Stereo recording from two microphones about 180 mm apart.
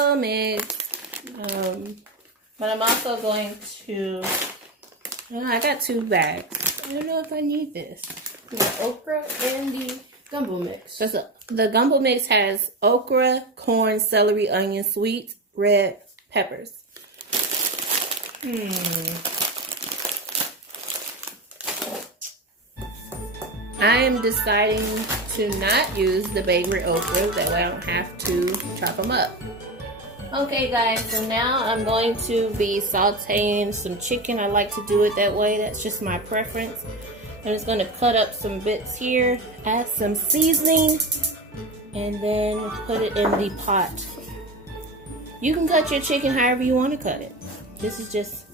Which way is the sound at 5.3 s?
60° right (ahead or behind).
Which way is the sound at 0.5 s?
5° right (ahead or behind).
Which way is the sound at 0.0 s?
65° right (ahead or behind).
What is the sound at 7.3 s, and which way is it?
Speech, 60° right (ahead or behind).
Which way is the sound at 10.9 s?
60° right (ahead or behind).